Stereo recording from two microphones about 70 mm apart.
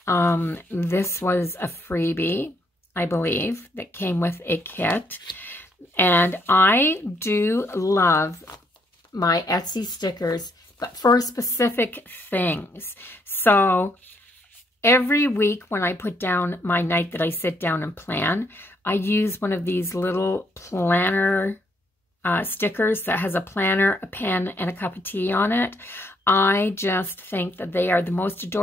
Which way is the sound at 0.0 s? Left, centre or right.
Left.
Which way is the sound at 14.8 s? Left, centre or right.
Left.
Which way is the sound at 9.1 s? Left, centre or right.
Left.